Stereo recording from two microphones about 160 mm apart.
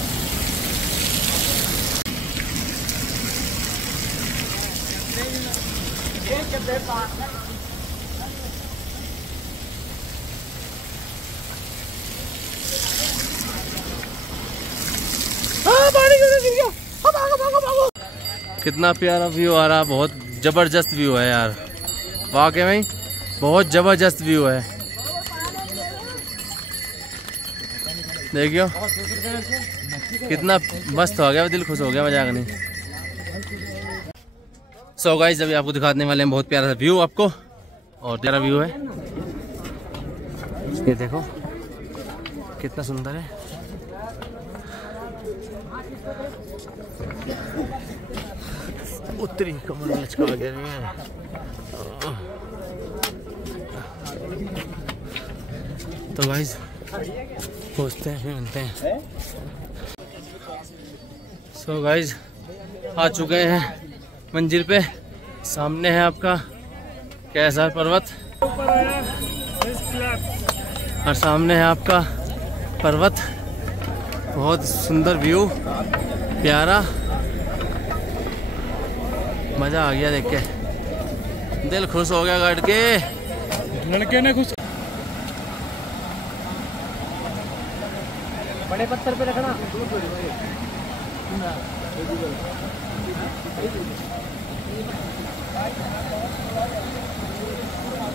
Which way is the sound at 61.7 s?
Centre (ahead or behind).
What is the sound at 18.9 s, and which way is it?
Speech, 15° left (ahead or behind).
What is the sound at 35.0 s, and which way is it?
Speech, centre (ahead or behind).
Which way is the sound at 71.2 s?
Centre (ahead or behind).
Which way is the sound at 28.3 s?
5° right (ahead or behind).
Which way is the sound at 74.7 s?
Centre (ahead or behind).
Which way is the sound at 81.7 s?
Centre (ahead or behind).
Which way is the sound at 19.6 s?
Centre (ahead or behind).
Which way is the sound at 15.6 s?
15° right (ahead or behind).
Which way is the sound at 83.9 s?
90° left.